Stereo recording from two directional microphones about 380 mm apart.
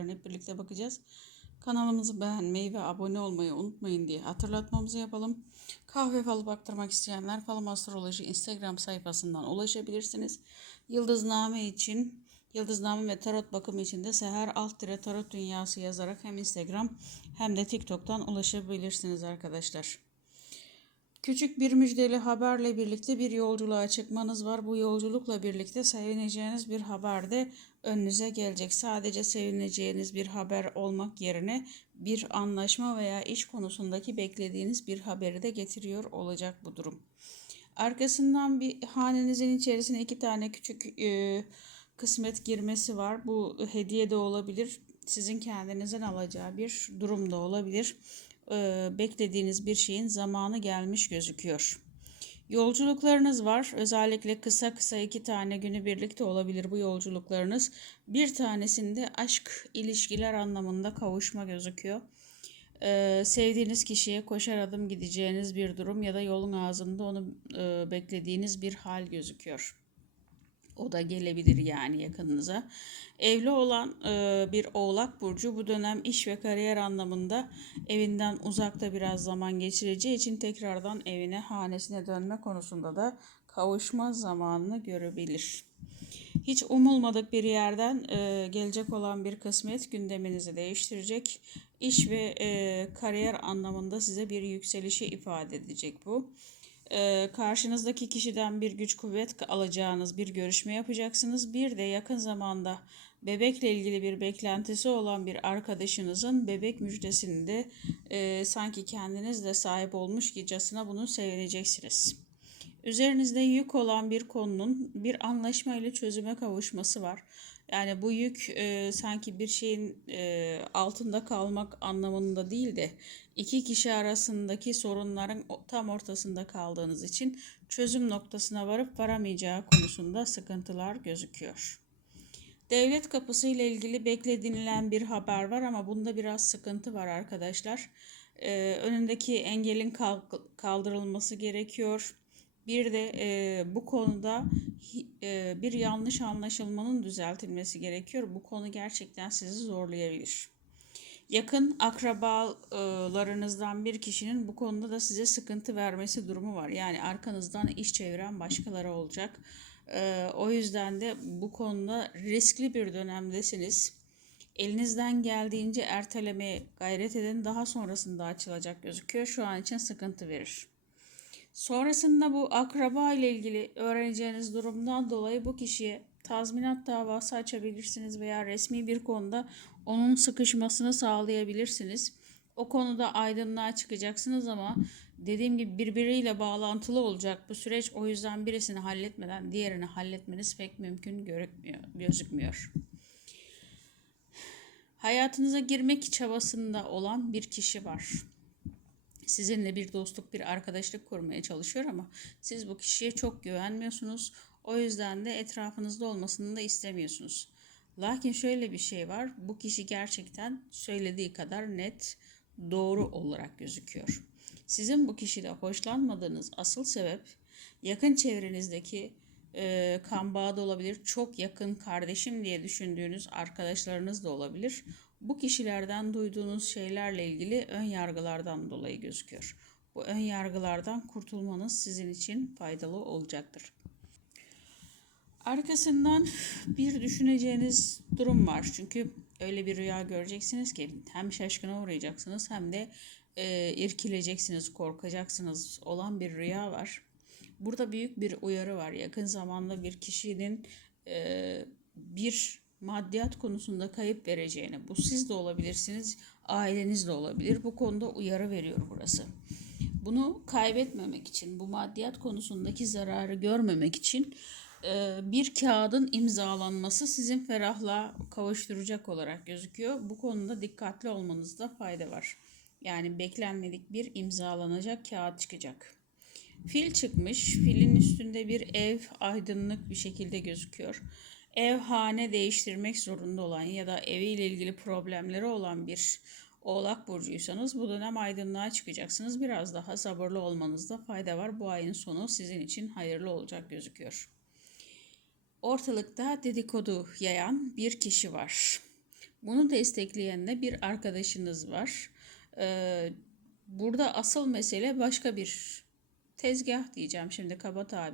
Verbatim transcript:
Hep birlikte bakacağız. Kanalımızı beğenmeyi ve abone olmayı unutmayın diye hatırlatmamızı yapalım. Kahve falı baktırmak isteyenler Falım Astroloji Instagram sayfasından ulaşabilirsiniz. Yıldızname için, yıldızname ve tarot bakımı için de Seher alt tire tarot dünyası yazarak hem Instagram hem de TikTok'tan ulaşabilirsiniz arkadaşlar. Küçük bir müjdeli haberle birlikte bir yolculuğa çıkmanız var. Bu yolculukla birlikte sevineceğiniz bir haber de önünüze gelecek. Sadece sevineceğiniz bir haber olmak yerine bir anlaşma veya iş konusundaki beklediğiniz bir haberi de getiriyor olacak bu durum. Arkasından bir hanenizin içerisine iki tane küçük e, kısmet girmesi var. Bu hediye de olabilir. Sizin kendinizden alacağı bir durum da olabilir. Beklediğiniz bir şeyin zamanı gelmiş gözüküyor. Yolculuklarınız var. Özellikle kısa kısa iki tane günü birlikte olabilir bu yolculuklarınız. Bir tanesinde aşk, ilişkiler anlamında kavuşma gözüküyor. Ee, sevdiğiniz kişiye koşar adım gideceğiniz bir durum ya da yolun ağzında onu e, beklediğiniz bir hal gözüküyor. O da gelebilir yani yakınınıza. Evli olan e, bir Oğlak Burcu bu dönem iş ve kariyer anlamında evinden uzakta biraz zaman geçireceği için tekrardan evine, hanesine dönme konusunda da kavuşma zamanını görebilir. Hiç umulmadık bir yerden e, gelecek olan bir kısmet gündeminizi değiştirecek. İş ve e, kariyer anlamında size bir yükselişi ifade edecek bu. Karşınızdaki kişiden bir güç kuvvet alacağınız bir görüşme yapacaksınız. Bir de yakın zamanda bebekle ilgili bir beklentisi olan bir arkadaşınızın bebek müjdesini de e, sanki kendiniz de sahip olmuş gibicesine bunu sevineceksiniz. Üzerinizde yük olan bir konunun bir anlaşma ile çözüme kavuşması var. Yani bu yük e, sanki bir şeyin e, altında kalmak anlamında değil de iki kişi arasındaki sorunların tam ortasında kaldığınız için çözüm noktasına varıp varamayacağı konusunda sıkıntılar gözüküyor. Devlet kapısı ile ilgili beklenilen bir haber var ama bunda biraz sıkıntı var arkadaşlar. E, önündeki engelin kaldırılması gerekiyor. Bir de e, bu konuda e, bir yanlış anlaşılmanın düzeltilmesi gerekiyor. Bu konu gerçekten sizi zorlayabilir. Yakın akrabalarınızdan bir kişinin bu konuda da size sıkıntı vermesi durumu var. Yani arkanızdan iş çeviren başkaları olacak. E, o yüzden de bu konuda riskli bir dönemdesiniz. Elinizden geldiğince ertelemeye gayret edin. Daha sonrasında açılacak gözüküyor. Şu an için sıkıntı verir. Sonrasında bu akraba ile ilgili öğreneceğiniz durumdan dolayı bu kişiye tazminat davası açabilirsiniz veya resmi bir konuda onun sıkışmasını sağlayabilirsiniz. O konuda aydınlığa çıkacaksınız ama dediğim gibi birbiriyle bağlantılı olacak bu süreç. O yüzden birisini halletmeden diğerini halletmeniz pek mümkün görünmüyor, gözükmüyor. Hayatınıza girmek çabasında olan bir kişi var. Sizinle bir dostluk, bir arkadaşlık kurmaya çalışıyor ama siz bu kişiye çok güvenmiyorsunuz. O yüzden de etrafınızda olmasını da istemiyorsunuz. Lakin şöyle bir şey var. Bu kişi gerçekten söylediği kadar net, doğru olarak gözüküyor. Sizin bu kişide hoşlanmadığınız asıl sebep yakın çevrenizdeki e, kan bağı da olabilir. Çok yakın kardeşim diye düşündüğünüz arkadaşlarınız da olabilir. Bu kişilerden duyduğunuz şeylerle ilgili ön yargılardan dolayı gözüküyor. Bu ön yargılardan kurtulmanız sizin için faydalı olacaktır. Arkasından bir düşüneceğiniz durum var. Çünkü öyle bir rüya göreceksiniz ki hem şaşkına uğrayacaksınız hem de e, irkileceksiniz, korkacaksınız olan bir rüya var. Burada büyük bir uyarı var. Yakın zamanda bir kişinin e, bir maddiyat konusunda kayıp vereceğini, bu siz de olabilirsiniz, aileniz de olabilir. Bu konuda uyarı veriyor burası. Bunu kaybetmemek için, bu maddiyat konusundaki zararı görmemek için bir kağıdın imzalanması sizin ferahlığa kavuşturacak olarak gözüküyor. Bu konuda dikkatli olmanızda fayda var. Yani beklenmedik bir imzalanacak kağıt çıkacak. Fil çıkmış. Filin üstünde bir ev aydınlık bir şekilde gözüküyor. Ev, hane değiştirmek zorunda olan ya da eviyle ilgili problemleri olan bir Oğlak burcuysanız bu dönem aydınlığa çıkacaksınız. Biraz daha sabırlı olmanızda fayda var. Bu ayın sonu sizin için hayırlı olacak gözüküyor. Ortalıkta dedikodu yayan bir kişi var. Bunu destekleyen de bir arkadaşınız var. Ee, burada asıl mesele başka bir tezgah diyeceğim şimdi kaba tabir.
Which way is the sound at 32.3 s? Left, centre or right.
Centre.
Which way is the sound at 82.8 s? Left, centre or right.
Right.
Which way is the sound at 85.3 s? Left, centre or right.
Right.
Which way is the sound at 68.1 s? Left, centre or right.
Right.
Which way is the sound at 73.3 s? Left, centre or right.
Right.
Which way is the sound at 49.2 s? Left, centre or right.
Right.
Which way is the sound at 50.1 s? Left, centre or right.
Centre.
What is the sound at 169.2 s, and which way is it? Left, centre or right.
Speech, right.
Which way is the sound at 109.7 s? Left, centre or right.
Right.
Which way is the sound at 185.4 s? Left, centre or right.
Right.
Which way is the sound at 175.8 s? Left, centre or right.
Right.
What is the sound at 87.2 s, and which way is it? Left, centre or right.
Speech, right.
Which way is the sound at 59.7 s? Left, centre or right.
Right.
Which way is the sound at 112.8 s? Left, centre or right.
Right.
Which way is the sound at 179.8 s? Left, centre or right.
Right.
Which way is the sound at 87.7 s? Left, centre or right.
Centre.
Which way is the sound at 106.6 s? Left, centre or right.
Right.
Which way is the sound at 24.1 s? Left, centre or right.
Right.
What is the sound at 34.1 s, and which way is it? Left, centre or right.
Speech, right.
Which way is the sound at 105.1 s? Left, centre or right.
Right.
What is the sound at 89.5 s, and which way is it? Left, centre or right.
Speech, right.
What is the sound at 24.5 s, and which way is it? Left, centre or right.
A man's voice, centre.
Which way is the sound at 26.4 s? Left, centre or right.
Centre.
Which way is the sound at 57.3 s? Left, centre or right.
Centre.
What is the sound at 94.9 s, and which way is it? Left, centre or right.
Speech, right.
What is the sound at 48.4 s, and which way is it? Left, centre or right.
Speech, centre.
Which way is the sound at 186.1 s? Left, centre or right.
Right.